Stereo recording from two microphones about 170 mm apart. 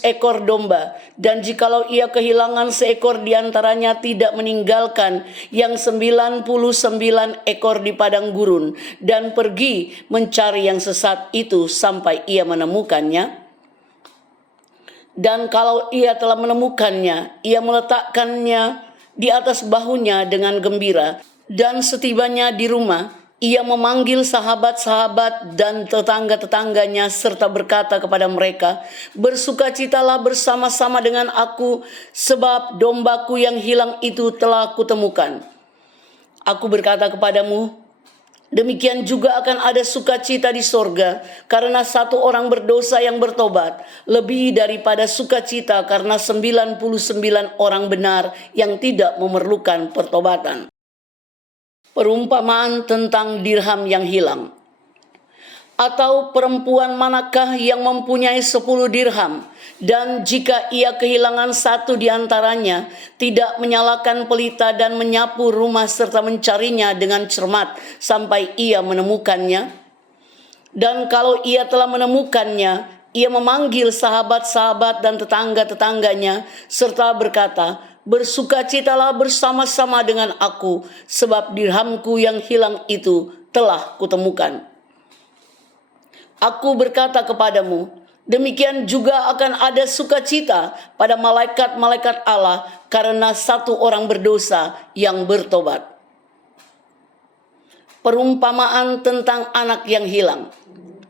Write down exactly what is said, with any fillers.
ekor domba, dan jikalau ia kehilangan seekor diantaranya, tidak meninggalkan yang sembilan puluh sembilan ekor di padang gurun, dan pergi mencari yang sesat itu sampai ia menemukannya. Dan kalau ia telah menemukannya, ia meletakkannya di atas bahunya dengan gembira, dan setibanya di rumah, ia memanggil sahabat-sahabat dan tetangga-tetangganya serta berkata kepada mereka, "Bersukacitalah bersama-sama dengan aku, sebab dombaku yang hilang itu telah kutemukan. Aku berkata kepadamu, demikian juga akan ada sukacita di sorga karena satu orang berdosa yang bertobat, lebih daripada sukacita karena sembilan puluh sembilan orang benar yang tidak memerlukan pertobatan." Perumpamaan tentang dirham yang hilang. Atau perempuan manakah yang mempunyai sepuluh dirham, dan jika ia kehilangan satu di antaranya, tidak menyalakan pelita dan menyapu rumah serta mencarinya dengan cermat sampai ia menemukannya? Dan kalau ia telah menemukannya, ia memanggil sahabat-sahabat dan tetangga-tetangganya serta berkata, "Bersukacitalah bersama-sama dengan aku, sebab dirhamku yang hilang itu telah kutemukan." Aku berkata kepadamu, demikian juga akan ada sukacita pada malaikat-malaikat Allah karena satu orang berdosa yang bertobat. Perumpamaan tentang anak yang hilang.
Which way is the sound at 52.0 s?
40° right (ahead or behind).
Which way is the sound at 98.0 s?
45° right (ahead or behind).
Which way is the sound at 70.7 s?
45° right (ahead or behind).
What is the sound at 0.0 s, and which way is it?
A man's voice, 45° right (ahead or behind).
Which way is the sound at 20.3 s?
45° right (ahead or behind).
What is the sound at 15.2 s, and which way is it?
A woman's voice, 45° right (ahead or behind).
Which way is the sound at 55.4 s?
50° right (ahead or behind).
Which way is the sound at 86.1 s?
50° right (ahead or behind).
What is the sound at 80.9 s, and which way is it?
Speech, 45° right (ahead or behind).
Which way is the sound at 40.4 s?
45° right (ahead or behind).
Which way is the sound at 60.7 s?
45° right (ahead or behind).